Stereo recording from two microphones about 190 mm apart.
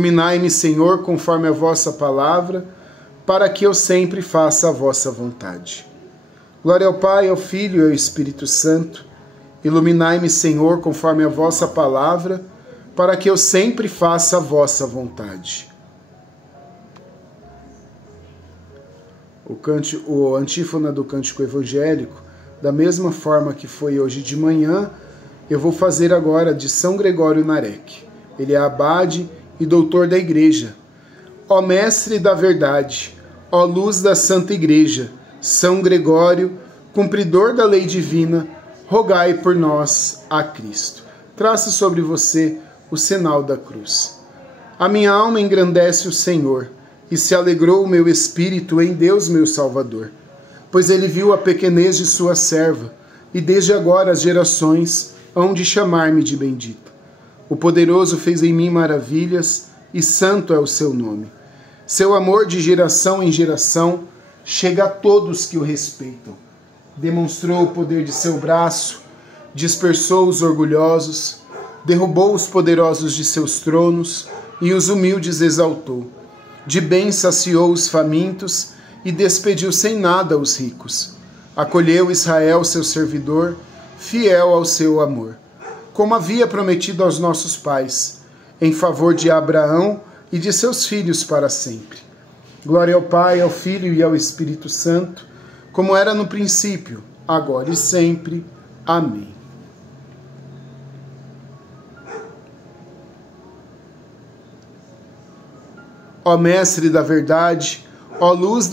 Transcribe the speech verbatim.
Iluminai-me, Senhor, conforme a vossa palavra, para que eu sempre faça a vossa vontade. Glória ao Pai, ao Filho e ao Espírito Santo. Iluminai-me, Senhor, conforme a vossa palavra, para que eu sempre faça a vossa vontade. O, cântico, o antífona do cântico evangélico, da mesma forma que foi hoje de manhã, eu vou fazer agora de São Gregório Narec. Ele é abade e doutor da Igreja. Ó Mestre da verdade, ó luz da Santa Igreja, São Gregório, cumpridor da lei divina, rogai por nós a Cristo. Traça sobre você o sinal da cruz. A minha alma engrandece o Senhor, e se alegrou o meu espírito em Deus meu Salvador, pois ele viu a pequenez de sua serva, e desde agora as gerações hão de chamar-me de bendito. O poderoso fez em mim maravilhas, e santo é o seu nome. Seu amor de geração em geração chega a todos que o respeitam. Demonstrou o poder de seu braço, dispersou os orgulhosos, derrubou os poderosos de seus tronos e os humildes exaltou. De bem saciou os famintos e despediu sem nada os ricos. Acolheu Israel, seu servidor, fiel ao seu amor, como havia prometido aos nossos pais, em favor de Abraão e de seus filhos para sempre. Glória ao Pai, ao Filho e ao Espírito Santo, como era no princípio, agora e sempre. Amém. Ó Mestre da verdade, ó luz da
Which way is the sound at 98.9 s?
Centre (ahead or behind).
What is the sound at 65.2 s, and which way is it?
Speech, 5° left (ahead or behind).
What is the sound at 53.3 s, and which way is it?
A man's voice, 15° left (ahead or behind).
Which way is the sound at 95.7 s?
Centre (ahead or behind).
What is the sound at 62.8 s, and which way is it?
Speech, 20° left (ahead or behind).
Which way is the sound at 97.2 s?
20° left (ahead or behind).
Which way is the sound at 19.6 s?
5° right (ahead or behind).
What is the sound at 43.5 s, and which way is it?
Speech, 5° right (ahead or behind).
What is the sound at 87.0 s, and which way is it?
A man's voice, centre (ahead or behind).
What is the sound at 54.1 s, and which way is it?
Speech, 5° left (ahead or behind).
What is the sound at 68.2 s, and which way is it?
Speech, centre (ahead or behind).